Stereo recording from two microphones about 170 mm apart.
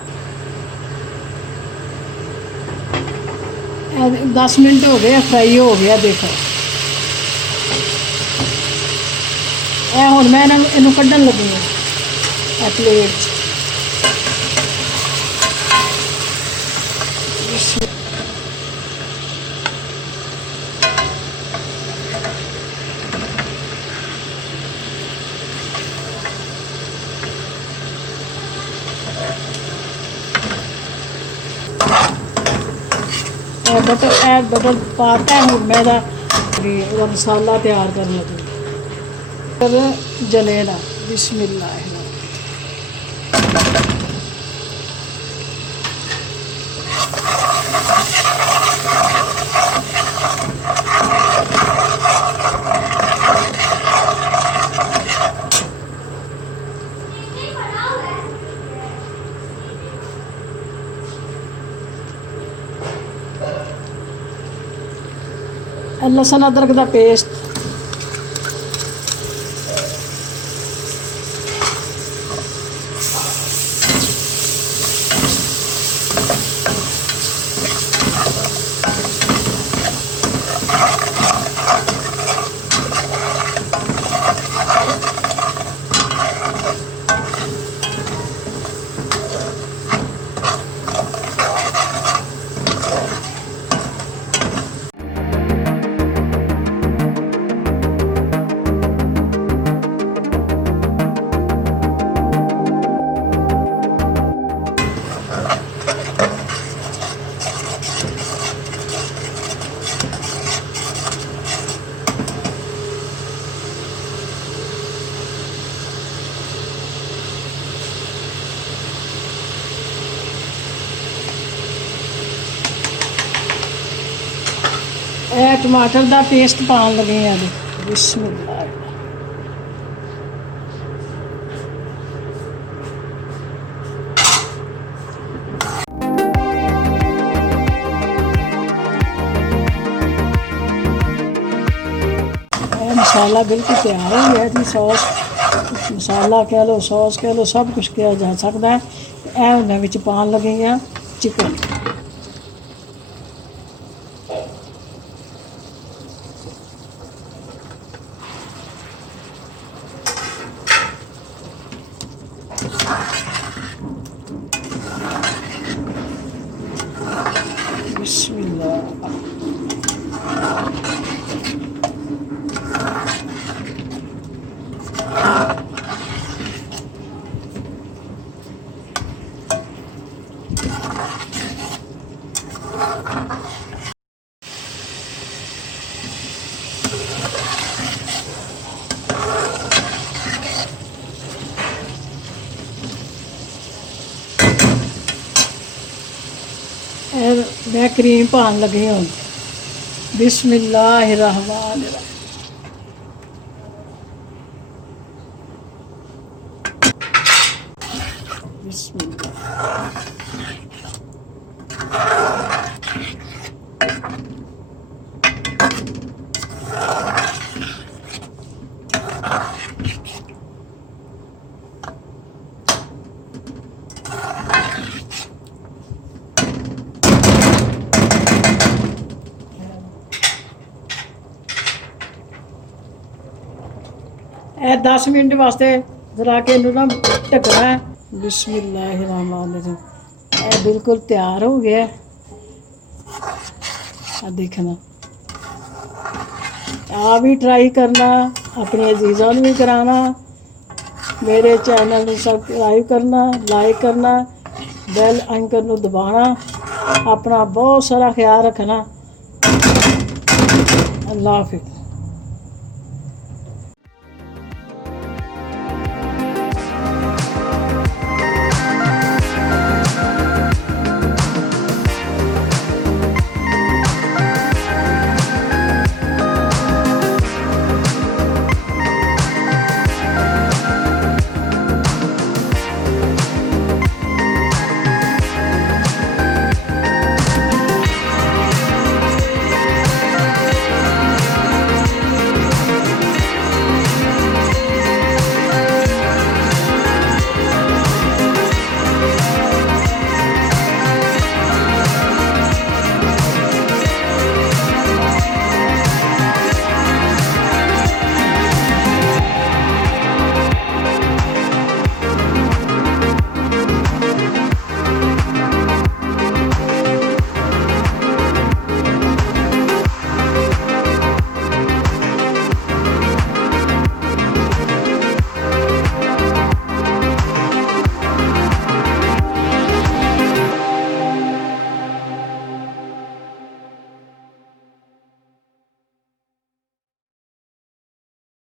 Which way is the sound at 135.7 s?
Centre (ahead or behind).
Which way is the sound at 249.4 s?
45° left (ahead or behind).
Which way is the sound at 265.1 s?
Centre (ahead or behind).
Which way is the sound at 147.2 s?
45° left (ahead or behind).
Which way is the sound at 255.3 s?
50° left (ahead or behind).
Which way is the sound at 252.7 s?
45° left (ahead or behind).